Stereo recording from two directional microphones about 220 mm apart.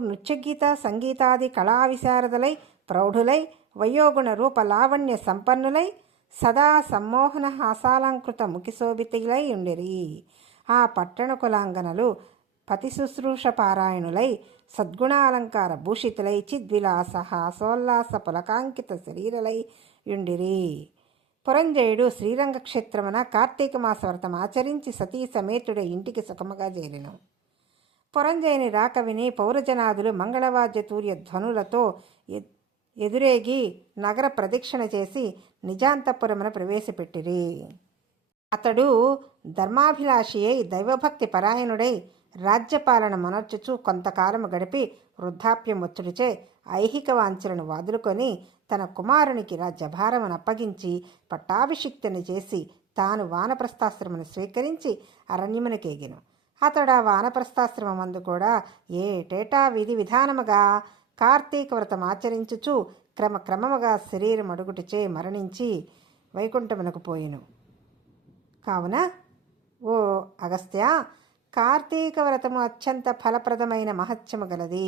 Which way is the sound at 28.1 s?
25° right (ahead or behind).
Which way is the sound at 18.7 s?
25° right (ahead or behind).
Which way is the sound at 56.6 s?
20° right (ahead or behind).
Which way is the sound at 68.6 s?
20° right (ahead or behind).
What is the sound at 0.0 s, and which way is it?
A woman's voice, 25° right (ahead or behind).